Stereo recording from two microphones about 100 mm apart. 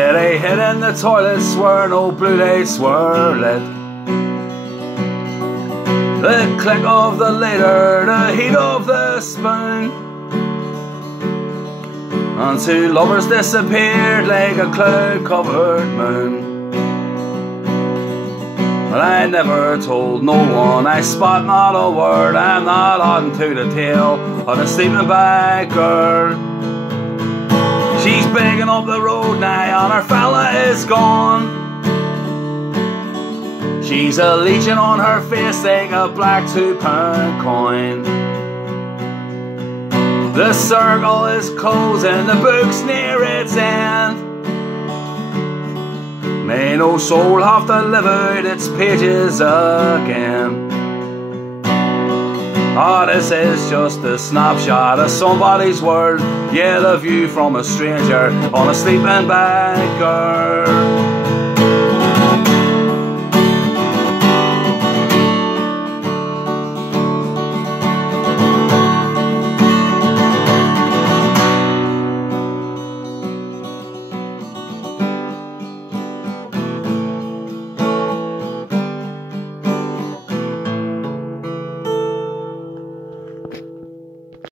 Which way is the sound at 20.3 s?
25° left (ahead or behind).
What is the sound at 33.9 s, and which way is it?
Music, 10° left (ahead or behind).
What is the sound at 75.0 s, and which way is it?
Music, 25° left (ahead or behind).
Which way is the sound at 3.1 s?
20° left (ahead or behind).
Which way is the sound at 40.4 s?
5° left (ahead or behind).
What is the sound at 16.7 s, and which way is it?
Music, 25° left (ahead or behind).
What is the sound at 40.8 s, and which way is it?
Music, 20° left (ahead or behind).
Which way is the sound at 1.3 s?
35° left (ahead or behind).